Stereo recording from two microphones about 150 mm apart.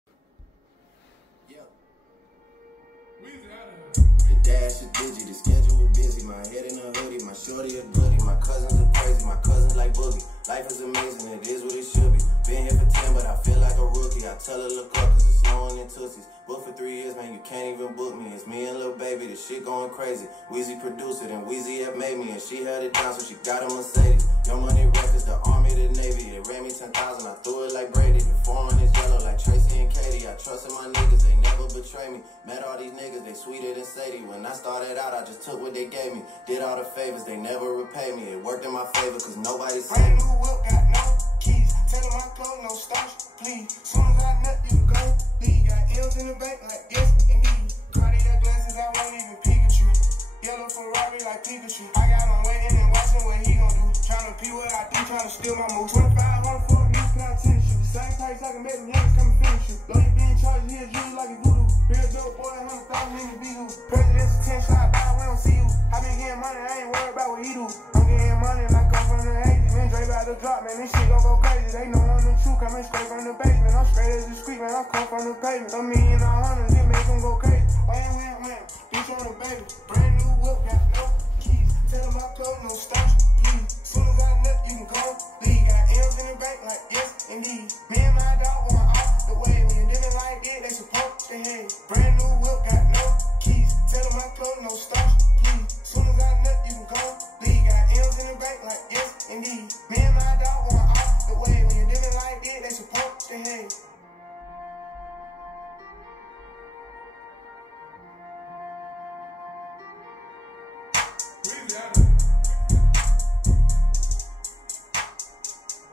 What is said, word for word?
The dash is busy, the schedule busy. My head in a hoodie, my shorty a goodie. My cousins are crazy, my cousins like boogie. Life is amazing, it is what it should be. Been here for ten, but I feel like a rookie. I tell her look up, cause it's snowing in Tootsies. Booked for three years, man, you can't even book me. It's me and Lil Baby, this shit going crazy. Weezy produced it, and Weezy had made me. And she held it down, so she got a Mercedes. Young Money Records, the Army, the Navy. It ran me ten thousand, I threw it like Brady. The foreign is yellow like Tracy and Katie. I trusted my niggas, they never betray me. Met all these niggas, they sweeter than Sadie. When I started out, I just took what they gave me. Did all the favors, they never repay me. It worked in my favor, cause nobody said brand new whip, got no keys. Tell them my clothes, no starch, please. Soon as I nut, you go leave. Got L's in the bank like yes, indeed. Cardiac glasses, I won't even Pikachu. Yellow Ferrari like Pikachu. I got him waiting and watching what he gon' do. Tryna pee what I do, tryna steal my moves. twenty-five hundred for a new pair of tennis shoes. Same price I can make them youngsters come and finish you. Though you being charged, he'll use like a voodoo. Real dope boy, one hundred thousand in the V-Hoo. President's attention, I buy, we don't see you. I been getting money, I ain't worried about what he do. I'm getting money like I'm from the eighties. Man, Dre about to drop, man, this shit gon' go crazy. They know I'm the truth, coming straight from the basement. I'm straight as the street, man, I come from the pavement. A million a hundred, it make them go crazy. Wham, wham, wham, bitch on the baby. Brand new whip, got no keys. Tell them my clothes, no starch, please. Soon as I nut, you can go leave. Got M's in the bank like yes, indeed. Me and my dog going off the way. When you living like it, they supposed to hate. Brand new whip, got no keys. Tell them my clothes, no starch, please. Soon as I nut, you can go leave. Got M's in the bank like yes, indeed. Me and my dog going off the way. When you living like it, they supposed to hate. We got it.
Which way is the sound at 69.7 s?
15° left (ahead or behind).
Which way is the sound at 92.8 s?
35° left (ahead or behind).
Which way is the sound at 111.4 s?
35° left (ahead or behind).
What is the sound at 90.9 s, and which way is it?
Music, 35° left (ahead or behind).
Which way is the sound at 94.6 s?
35° left (ahead or behind).